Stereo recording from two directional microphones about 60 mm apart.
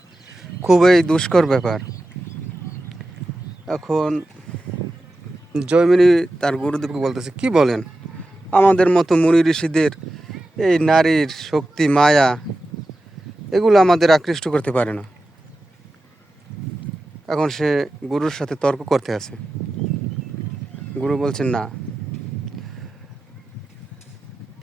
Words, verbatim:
খুবই দুষ্কর ব্যাপার। এখন জয়মিনী তার গুরুদেবকে বলতেছে, কি বলেন, আমাদের মতো মুনি ঋষিদের এই নারীর শক্তি মায়া এগুলো আমাদের আকৃষ্ট করতে পারে না। এখন সে গুরুর সাথে তর্ক করতে আছে। গুরু বলছেন, না,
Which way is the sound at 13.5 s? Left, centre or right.
Centre.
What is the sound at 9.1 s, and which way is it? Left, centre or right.
Speech, centre.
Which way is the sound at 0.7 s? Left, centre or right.
Centre.